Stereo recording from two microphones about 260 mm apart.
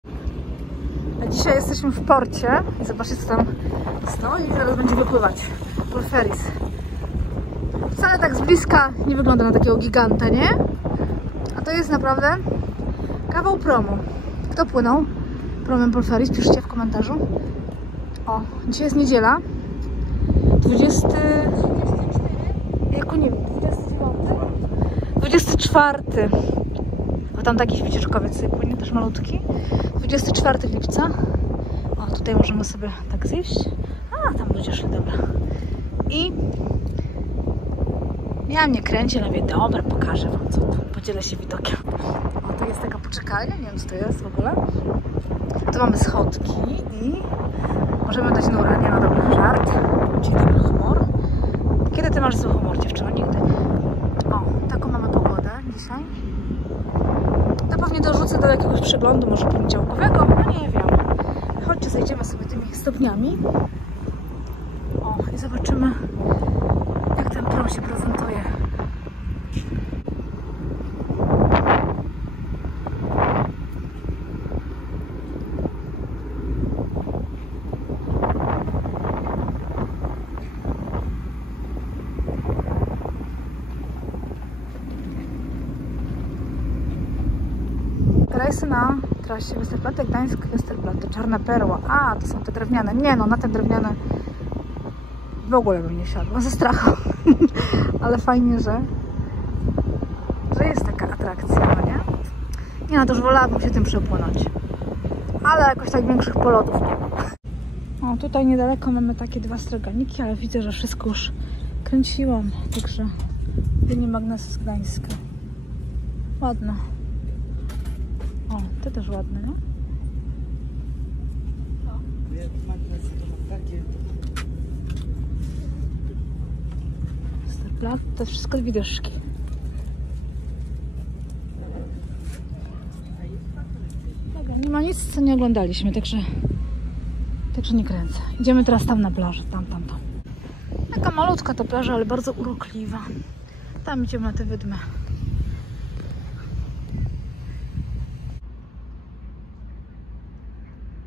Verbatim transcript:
A dzisiaj jesteśmy w porcie i zobaczcie, co tam stoi i zaraz będzie wypływać. Porferis. Wcale tak z bliska nie wygląda na takiego giganta, nie? A to jest naprawdę kawał promu. Kto płynął promem Porferis? Piszcie w komentarzu. O, dzisiaj jest niedziela. dwudziesty... Jako nie wiem, dwudziesty dziewiąty? dwudziesty czwarty. Bo tam taki wycieczkowiec sobie płynie, też malutki. dwudziestego czwartego lipca. O, tutaj możemy sobie tak zjeść. A, tam ludzie szli, dobra. I ja mnie kręci, ale mówię, dobra, pokażę wam, co tu. Podzielę się widokiem. O, tu jest taka poczekalnia, nie wiem, co to jest w ogóle. Tu mamy schodki i możemy dać nurę. Nie, no dobra, żart. Dzisiaj dobry humor. Kiedy ty masz zły humor, dziewczyno? Nigdy. O, taką mamy pogodę dzisiaj. To pewnie dorzucę do jakiegoś przeglądu, może poniedziałkowego, no nie wiem. Chodźcie, zejdziemy sobie tymi stopniami. O, i zobaczymy, jak ten prom się prezentuje. Rejsy na trasie Westerplatte, Gdańsk, Westerplatte, Czarna Perła. A, to są te drewniane. Nie no, na te drewniane w ogóle bym nie siadła, ze strachu. Ale fajnie, że, że jest taka atrakcja, no nie? Nie no, to już wolałabym się tym przepłynąć. Ale jakoś tak większych polotów nie mam. O, tutaj niedaleko mamy takie dwa straganiki, ale widzę, że wszystko już kręciłam. Także linie magnesy z Gdańska. Ładne. O, te też ładne, no? No. Westerplatte, to wszystko widoczki. Dobra, nie ma nic, co nie oglądaliśmy, także, także nie kręcę. Idziemy teraz tam na plażę, tam, tam, tam. Taka malutka ta plaża, ale bardzo urokliwa. Tam idziemy na te wydmy.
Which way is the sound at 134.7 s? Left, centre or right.
Centre.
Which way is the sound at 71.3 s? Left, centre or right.
Right.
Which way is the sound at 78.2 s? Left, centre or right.
Right.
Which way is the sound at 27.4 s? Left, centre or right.
Centre.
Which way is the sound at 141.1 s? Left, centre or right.
Centre.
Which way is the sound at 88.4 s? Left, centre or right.
Centre.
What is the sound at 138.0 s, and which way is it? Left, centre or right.
A woman's voice, centre.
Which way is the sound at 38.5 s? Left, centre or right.
Centre.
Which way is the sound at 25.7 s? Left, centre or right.
Centre.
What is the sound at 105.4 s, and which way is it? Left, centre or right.
A woman's voice, centre.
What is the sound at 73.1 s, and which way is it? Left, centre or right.
Vehicle, right.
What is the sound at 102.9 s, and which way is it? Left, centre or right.
A woman's voice, centre.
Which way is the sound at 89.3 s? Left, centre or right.
Centre.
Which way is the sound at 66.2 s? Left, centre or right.
Centre.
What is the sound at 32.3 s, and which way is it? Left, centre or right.
Speech, centre.